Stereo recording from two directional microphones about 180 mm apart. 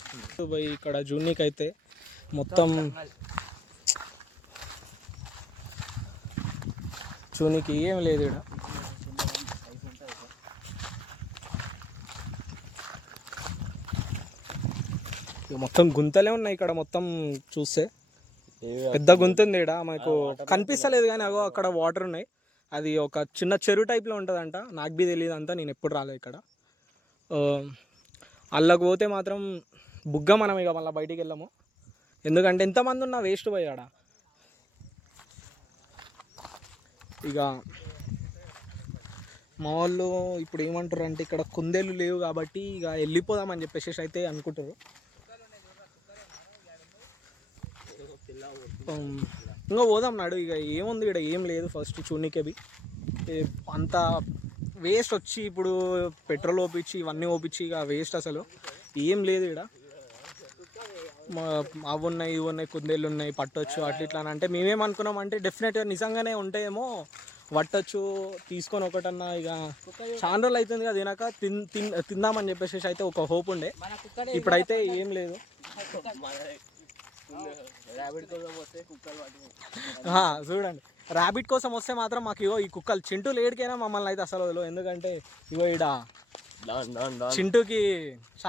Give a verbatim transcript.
పోయి ఇక్కడ జూనికి అయితే మొత్తం జూనికి ఏం లేదు ఇక్కడ. మొత్తం గుంతలే ఉన్నాయి ఇక్కడ. మొత్తం చూస్తే పెద్ద గుంత ఉంది ఇక్కడ, మనకు కనిపిస్తలేదు కానీ అగో అక్కడ వాటర్ ఉన్నాయి. అది ఒక చిన్న చెరువు టైప్లో ఉంటుందంట, నాకు బి తెలియదు అంతా, నేను ఎప్పుడు రాలేదు ఇక్కడ. అల్లకు పోతే మాత్రం బుగ్గ మనం ఇక మళ్ళీ బయటికి వెళ్ళాము, ఎందుకంటే ఎంతమంది ఉన్నా వేస్ట్ పోయాడ. ఇక మా వాళ్ళు ఇప్పుడు ఏమంటారు అంటే ఇక్కడ కుందేళ్ళు లేవు కాబట్టి ఇక వెళ్ళిపోదామని చెప్పేసి అయితే అనుకుంటారు. ఇంకా పోదాం నాడు, ఇక ఏముంది ఇక్కడ ఏం లేదు. ఫస్ట్ చూనికేవి అంత వేస్ట్ వచ్చి ఇప్పుడు పెట్రోల్ ఓపించి ఇవన్నీ ఓపించి ఇక వేస్ట్, అసలు ఏం లేదు ఇక్కడ. అవి ఉన్నాయి ఇవి ఉన్నాయి కుందేళ్ళు ఉన్నాయి పట్టొచ్చు అట్లా ఇట్లా అని అంటే మేమేమనుకున్నాం అంటే డెఫినెట్గా నిజంగానే ఉంటాయేమో, పట్టొచ్చు తీసుకొని ఒకటన్నా. ఇక చాలా రోజులు అవుతుంది కదా తినాక తిన్ తిన్ తిందామని చెప్పేసి అయితే ఒక హోప్ ఉండే, ఇప్పుడైతే ఏం లేదు. చూడండి ర్యాబిట్ కోసం వస్తే మాత్రం మాకు ఇగో ఈ కుక్కలు చింటూ లేడికైనా మమ్మల్ని అయితే అసలు వదలవు, ఎందుకంటే ఇగో ఈడ చింటూకి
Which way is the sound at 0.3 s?
50° left (ahead or behind).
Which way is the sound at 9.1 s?
Centre (ahead or behind).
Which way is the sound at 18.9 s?
15° left (ahead or behind).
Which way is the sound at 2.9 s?
20° right (ahead or behind).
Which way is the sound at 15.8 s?
20° left (ahead or behind).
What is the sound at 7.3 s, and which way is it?
Speech, 10° left (ahead or behind).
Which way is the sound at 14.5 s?
35° right (ahead or behind).